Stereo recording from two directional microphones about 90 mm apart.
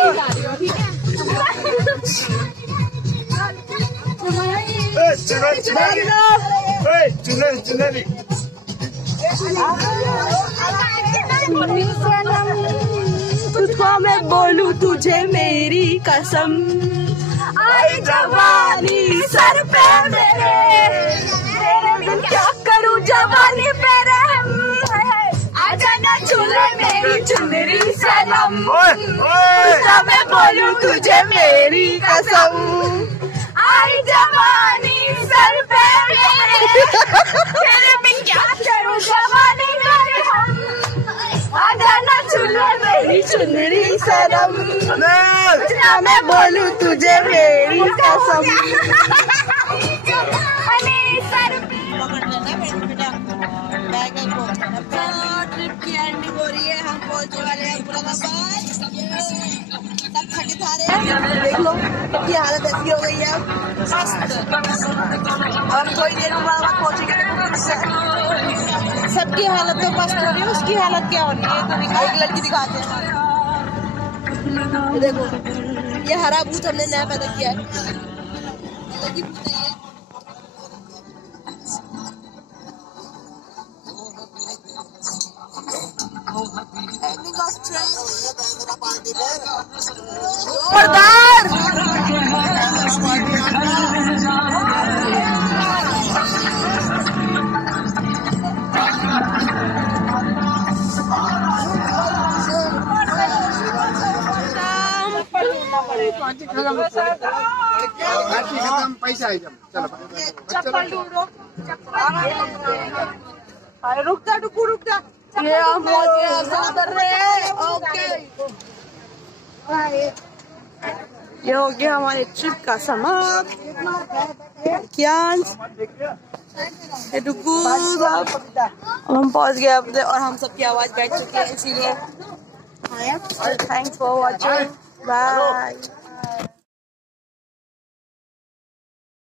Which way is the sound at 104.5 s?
10° left (ahead or behind).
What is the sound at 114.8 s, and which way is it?
Speech, 30° left (ahead or behind).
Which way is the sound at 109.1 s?
30° right (ahead or behind).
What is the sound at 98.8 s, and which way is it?
Music, 30° right (ahead or behind).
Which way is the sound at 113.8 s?
30° right (ahead or behind).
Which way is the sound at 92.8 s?
30° right (ahead or behind).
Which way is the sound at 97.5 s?
25° left (ahead or behind).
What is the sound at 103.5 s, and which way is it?
Music, 40° right (ahead or behind).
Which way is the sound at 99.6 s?
25° left (ahead or behind).